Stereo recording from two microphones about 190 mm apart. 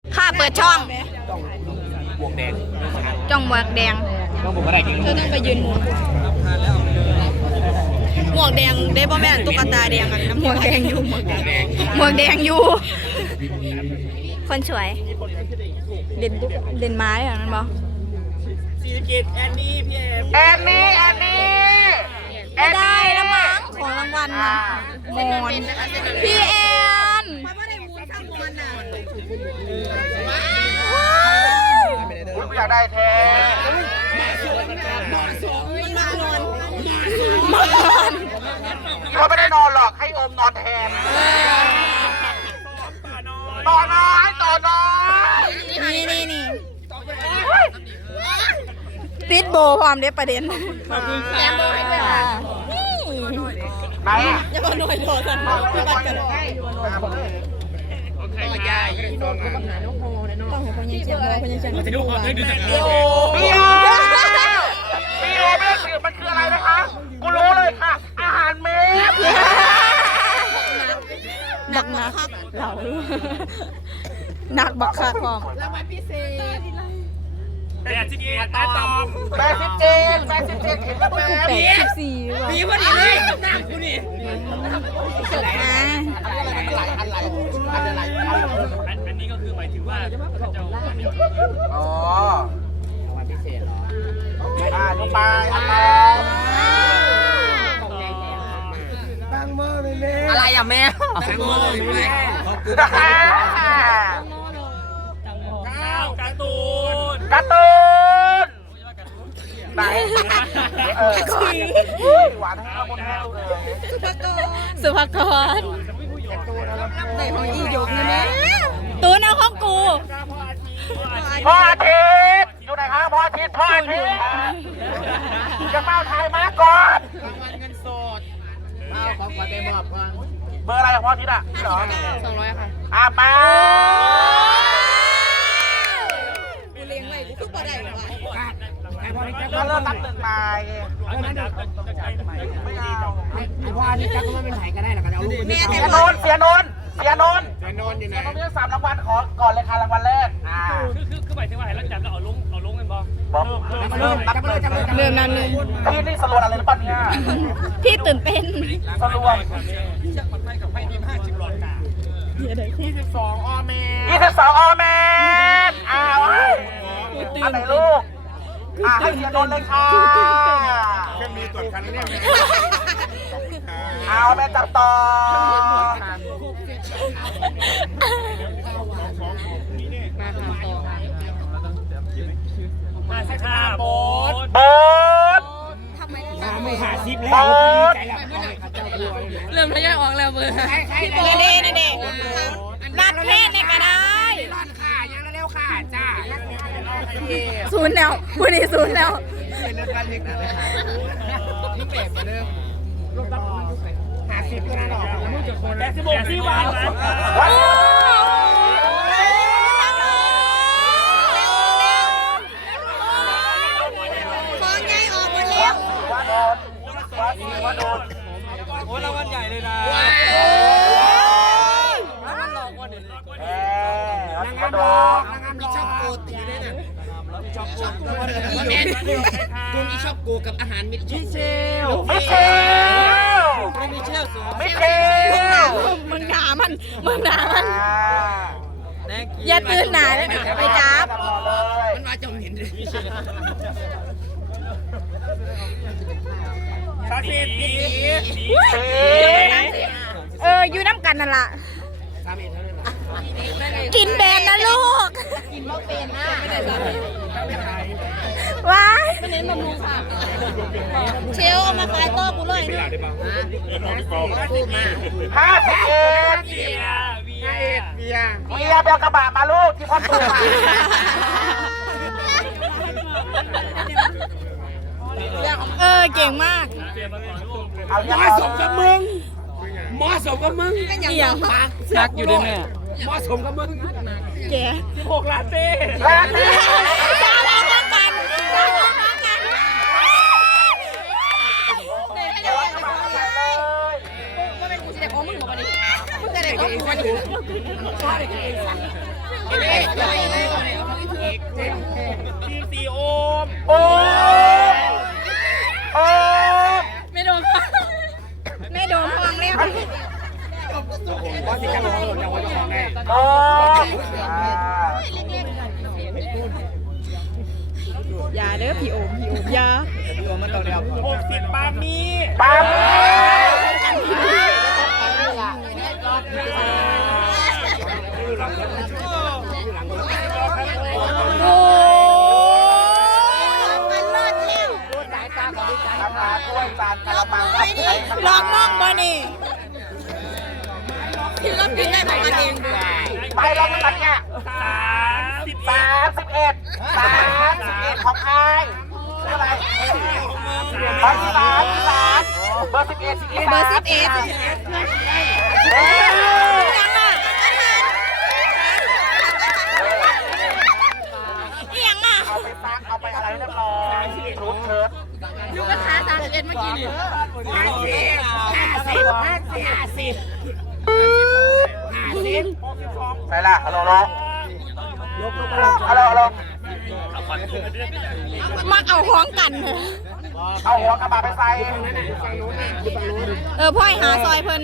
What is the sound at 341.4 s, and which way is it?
Speech, 65° right (ahead or behind).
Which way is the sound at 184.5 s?
10° right (ahead or behind).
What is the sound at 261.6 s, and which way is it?
Speech, 40° right (ahead or behind).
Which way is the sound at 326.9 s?
35° left (ahead or behind).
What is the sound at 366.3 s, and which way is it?
Speech, 60° left (ahead or behind).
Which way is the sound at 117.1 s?
55° right (ahead or behind).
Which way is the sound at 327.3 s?
60° left (ahead or behind).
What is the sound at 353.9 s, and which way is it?
Speech, 45° right (ahead or behind).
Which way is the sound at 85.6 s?
15° right (ahead or behind).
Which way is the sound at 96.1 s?
65° right (ahead or behind).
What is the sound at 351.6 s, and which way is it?
Speech, 40° right (ahead or behind).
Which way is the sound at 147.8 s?
40° right (ahead or behind).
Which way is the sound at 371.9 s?
40° right (ahead or behind).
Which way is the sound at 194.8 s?
50° right (ahead or behind).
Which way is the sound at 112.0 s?
20° right (ahead or behind).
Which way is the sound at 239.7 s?
20° right (ahead or behind).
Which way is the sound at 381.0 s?
20° right (ahead or behind).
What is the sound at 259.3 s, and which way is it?
Speech, 35° left (ahead or behind).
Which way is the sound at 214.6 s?
60° right (ahead or behind).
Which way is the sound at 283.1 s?
35° right (ahead or behind).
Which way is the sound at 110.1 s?
55° right (ahead or behind).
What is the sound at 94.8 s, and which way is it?
Vehicle, 10° right (ahead or behind).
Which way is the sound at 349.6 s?
65° right (ahead or behind).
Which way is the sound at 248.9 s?
20° right (ahead or behind).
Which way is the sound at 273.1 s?
35° right (ahead or behind).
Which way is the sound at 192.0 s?
60° right (ahead or behind).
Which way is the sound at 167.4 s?
10° right (ahead or behind).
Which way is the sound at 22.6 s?
10° right (ahead or behind).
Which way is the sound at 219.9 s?
65° right (ahead or behind).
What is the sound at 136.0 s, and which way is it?
Crowd, 55° right (ahead or behind).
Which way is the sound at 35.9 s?
40° right (ahead or behind).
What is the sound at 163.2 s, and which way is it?
Music, 20° left (ahead or behind).